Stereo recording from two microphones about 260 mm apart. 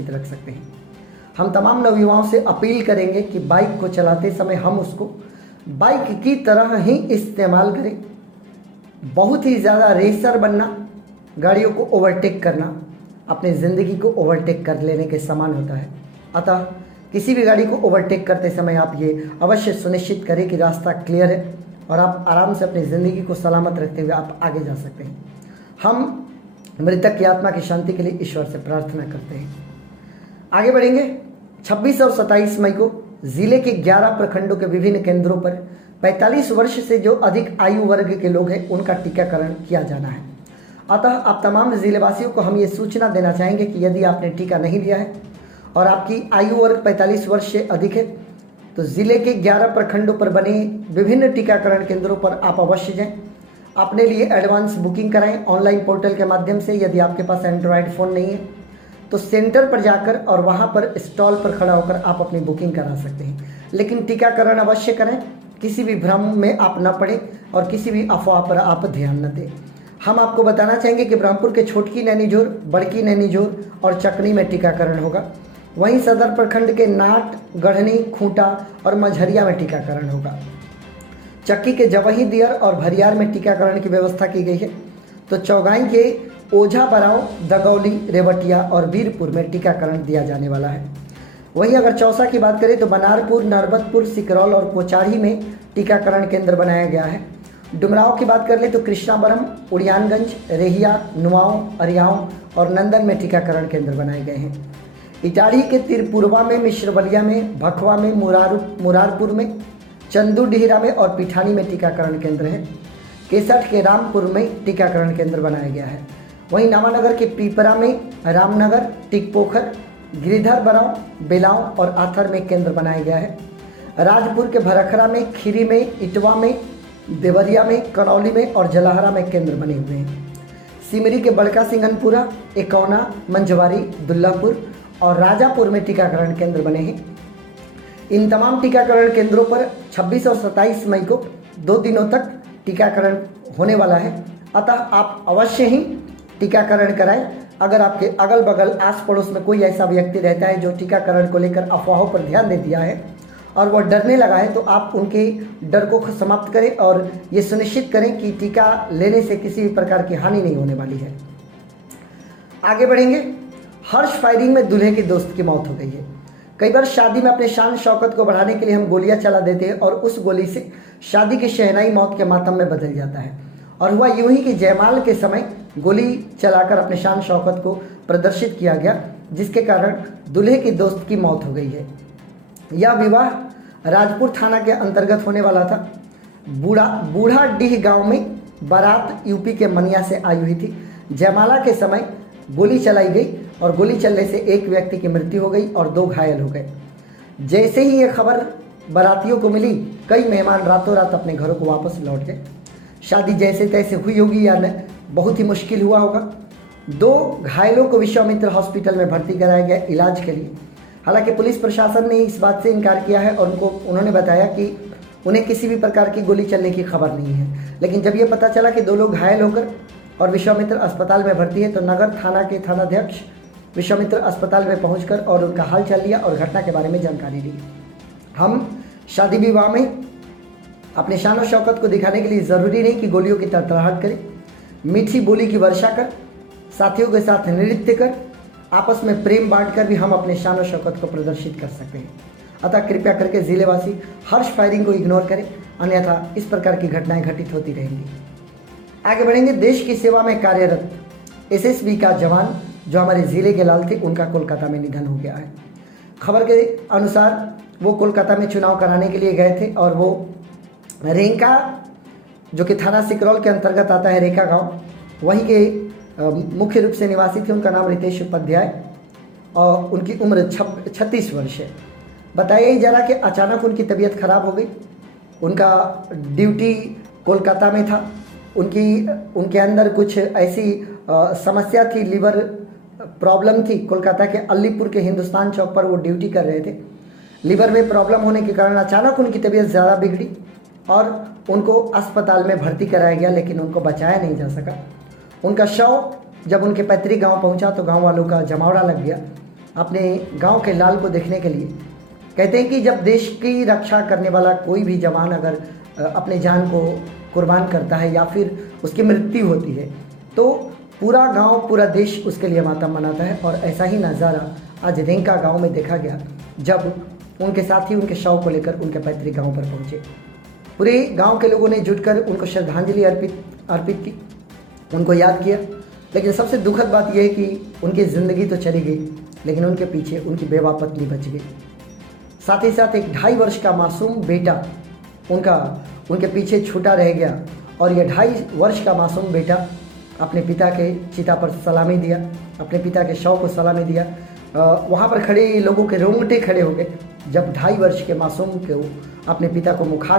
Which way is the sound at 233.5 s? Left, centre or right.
Right.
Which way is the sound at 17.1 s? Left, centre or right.
Right.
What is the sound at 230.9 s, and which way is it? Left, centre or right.
Speech, right.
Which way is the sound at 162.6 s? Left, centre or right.
Right.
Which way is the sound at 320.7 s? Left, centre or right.
Right.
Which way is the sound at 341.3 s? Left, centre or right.
Right.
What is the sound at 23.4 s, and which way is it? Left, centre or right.
Speech, right.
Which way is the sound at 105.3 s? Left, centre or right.
Right.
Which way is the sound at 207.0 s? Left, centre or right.
Right.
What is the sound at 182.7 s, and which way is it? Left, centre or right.
Speech, right.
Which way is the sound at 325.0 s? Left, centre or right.
Right.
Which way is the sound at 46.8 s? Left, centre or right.
Right.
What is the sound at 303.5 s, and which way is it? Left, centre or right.
Speech, right.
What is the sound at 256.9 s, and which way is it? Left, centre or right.
Speech, right.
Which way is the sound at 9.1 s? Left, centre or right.
Right.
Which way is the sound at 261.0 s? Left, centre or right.
Right.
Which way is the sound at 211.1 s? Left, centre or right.
Right.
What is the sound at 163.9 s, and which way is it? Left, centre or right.
Speech, right.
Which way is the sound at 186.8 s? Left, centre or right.
Right.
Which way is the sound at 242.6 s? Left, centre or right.
Right.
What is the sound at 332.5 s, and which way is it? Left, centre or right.
Speech, right.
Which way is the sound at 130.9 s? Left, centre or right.
Right.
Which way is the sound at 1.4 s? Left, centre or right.
Right.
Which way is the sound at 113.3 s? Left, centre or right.
Right.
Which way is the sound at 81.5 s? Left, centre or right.
Right.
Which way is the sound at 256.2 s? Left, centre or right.
Right.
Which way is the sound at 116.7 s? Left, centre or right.
Right.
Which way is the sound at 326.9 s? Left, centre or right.
Right.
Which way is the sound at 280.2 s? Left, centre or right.
Right.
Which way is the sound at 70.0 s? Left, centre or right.
Right.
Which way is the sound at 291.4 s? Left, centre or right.
Right.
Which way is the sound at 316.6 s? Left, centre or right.
Centre.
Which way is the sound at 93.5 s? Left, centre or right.
Right.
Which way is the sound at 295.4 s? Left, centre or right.
Right.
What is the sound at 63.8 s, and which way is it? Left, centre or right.
Speech, right.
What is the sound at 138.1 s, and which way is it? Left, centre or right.
A woman's voice, right.